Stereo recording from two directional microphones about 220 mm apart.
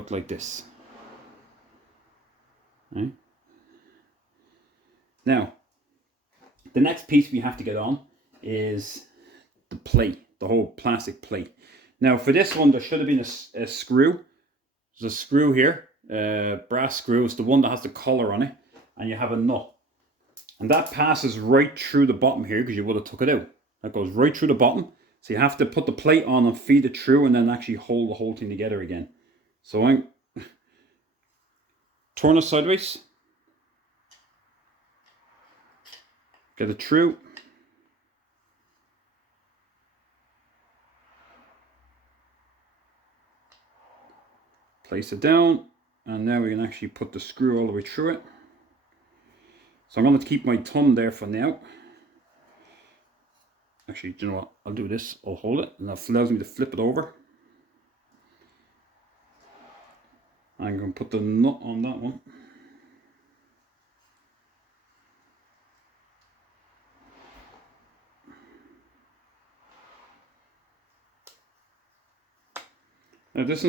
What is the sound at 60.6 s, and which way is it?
Speech, 45° right (ahead or behind).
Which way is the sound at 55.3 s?
35° right (ahead or behind).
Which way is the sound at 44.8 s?
45° right (ahead or behind).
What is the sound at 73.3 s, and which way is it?
Speech, 45° right (ahead or behind).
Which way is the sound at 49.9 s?
50° right (ahead or behind).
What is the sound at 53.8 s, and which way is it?
Speech, 50° right (ahead or behind).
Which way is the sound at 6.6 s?
40° right (ahead or behind).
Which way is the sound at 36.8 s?
40° right (ahead or behind).